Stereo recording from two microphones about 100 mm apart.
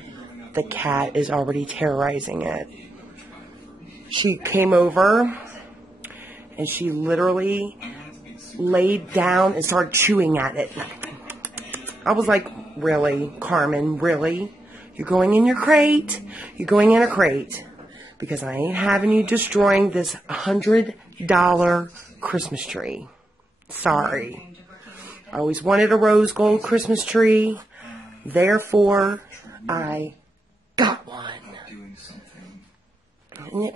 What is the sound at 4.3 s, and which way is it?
Speech, 25° right (ahead or behind).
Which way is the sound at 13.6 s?
5° right (ahead or behind).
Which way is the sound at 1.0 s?
10° right (ahead or behind).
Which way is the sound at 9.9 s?
25° right (ahead or behind).